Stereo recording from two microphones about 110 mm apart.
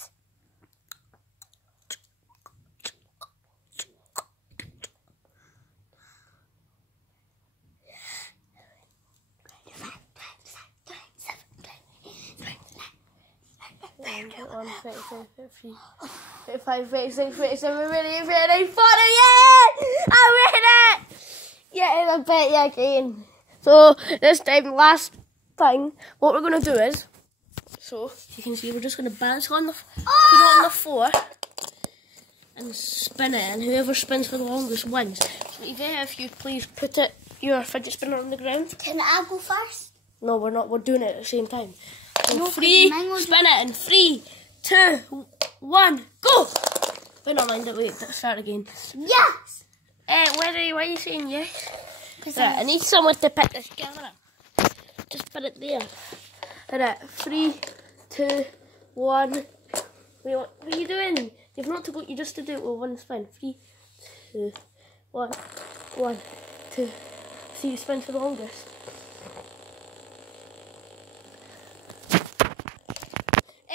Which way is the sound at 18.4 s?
35° right (ahead or behind).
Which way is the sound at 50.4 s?
5° left (ahead or behind).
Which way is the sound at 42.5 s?
55° left (ahead or behind).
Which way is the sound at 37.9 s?
80° left.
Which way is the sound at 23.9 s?
10° right (ahead or behind).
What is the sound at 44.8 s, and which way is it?
Speech, 20° left (ahead or behind).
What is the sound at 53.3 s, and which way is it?
Speech, 20° right (ahead or behind).